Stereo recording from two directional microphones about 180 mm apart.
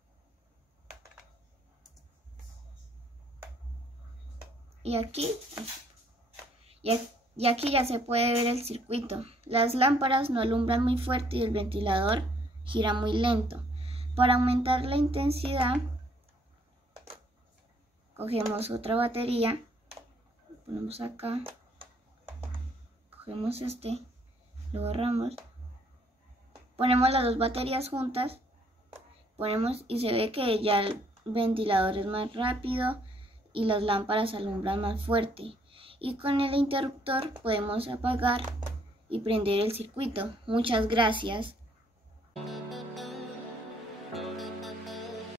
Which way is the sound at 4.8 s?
35° right (ahead or behind).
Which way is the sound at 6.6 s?
35° right (ahead or behind).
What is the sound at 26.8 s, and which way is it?
Speech, 35° right (ahead or behind).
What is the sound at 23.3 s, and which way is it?
Speech, 35° right (ahead or behind).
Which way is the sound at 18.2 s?
35° right (ahead or behind).